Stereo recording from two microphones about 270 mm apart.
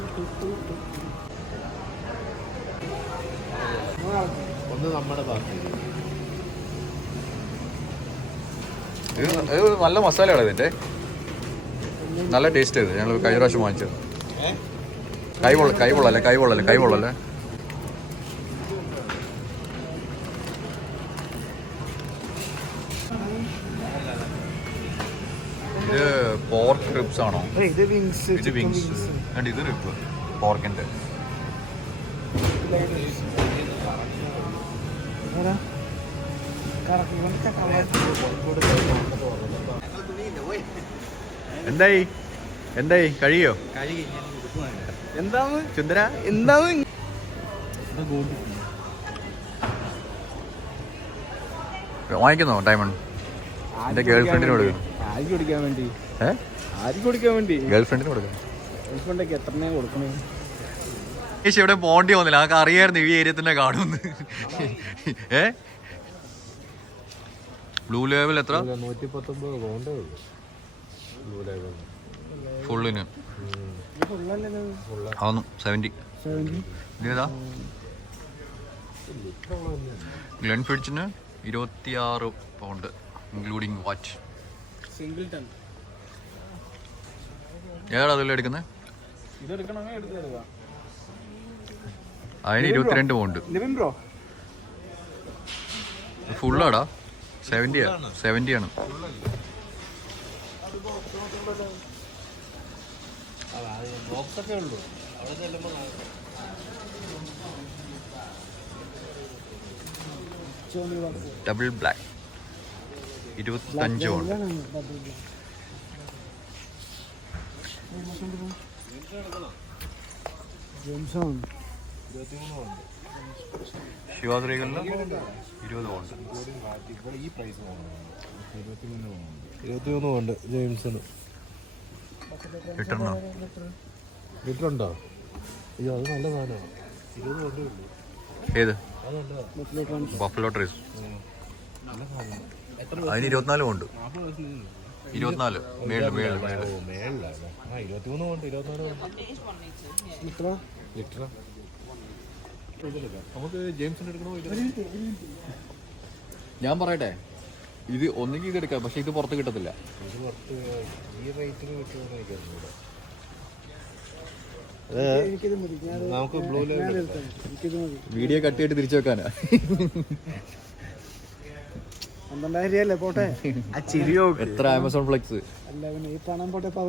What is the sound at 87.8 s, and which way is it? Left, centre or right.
Speech, centre.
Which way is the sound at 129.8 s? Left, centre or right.
Right.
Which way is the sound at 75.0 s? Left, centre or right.
Centre.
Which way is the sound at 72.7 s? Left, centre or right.
Centre.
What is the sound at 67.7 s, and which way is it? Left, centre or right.
A man's voice, centre.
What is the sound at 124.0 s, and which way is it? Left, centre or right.
Speech, centre.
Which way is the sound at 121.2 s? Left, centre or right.
Centre.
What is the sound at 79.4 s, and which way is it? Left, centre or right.
Speech, centre.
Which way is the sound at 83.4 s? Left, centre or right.
Centre.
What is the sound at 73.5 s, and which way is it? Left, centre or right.
Music, centre.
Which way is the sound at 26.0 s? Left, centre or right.
Centre.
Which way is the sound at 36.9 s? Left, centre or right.
Right.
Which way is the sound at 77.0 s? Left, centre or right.
Centre.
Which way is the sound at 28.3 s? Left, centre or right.
Centre.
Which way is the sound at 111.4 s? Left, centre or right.
Centre.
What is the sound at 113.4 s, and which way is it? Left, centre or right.
Speech, centre.